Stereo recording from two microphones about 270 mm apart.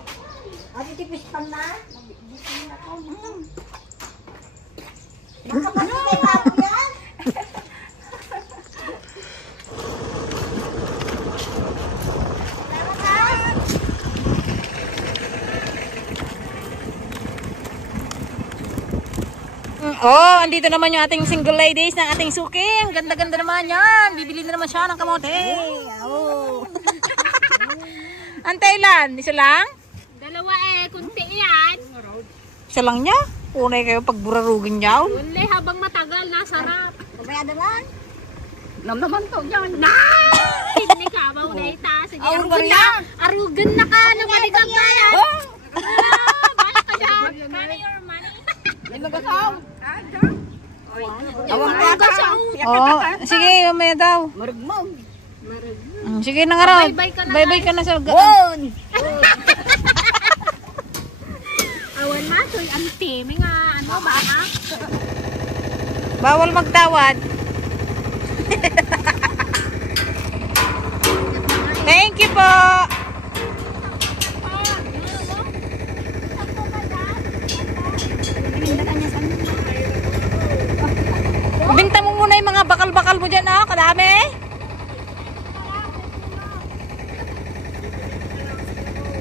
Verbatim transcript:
Ate, tipis pa na? Mag-ibigin na ko. Nakapasok na ako yan? Oh, andito naman yung ating single ladies ng ating suki. Ang ganda-ganda naman yan. Bibili na naman siya ng kamote. Oh. Antay lan, isa lang? Dalawa eh, kunti yan. Isa lang niya? Unay kayo pagburarugin niya. Unay habang matagal, nasarap. Kabaya naman. Nam naman to yan. Na! Hindi ka ba unay ta? Sige, arugan na. Arugan na ka. Naman ikaw kaya. Oh! Bala ka dyan. Money or money? May nagasaw. Awang nagasaw. Oh, sige, may daw. Maragmog. Maragmog. Sige na nga raw. Bye-bye ka na sa... Won! Awan na, soy ante. May nga, ano ba ha? Bawal magtawad. Thank you po. Binta mo muna yung mga bakal-bakal mo dyan, oh. Kadami.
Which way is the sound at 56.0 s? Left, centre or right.
Centre.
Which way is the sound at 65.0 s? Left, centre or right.
Right.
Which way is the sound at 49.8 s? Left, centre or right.
Left.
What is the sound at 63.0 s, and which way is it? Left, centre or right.
Child singing, left.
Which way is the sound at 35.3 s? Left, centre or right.
Left.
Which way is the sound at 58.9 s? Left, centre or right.
Left.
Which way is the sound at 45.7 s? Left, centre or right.
Centre.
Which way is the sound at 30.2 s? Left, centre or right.
Left.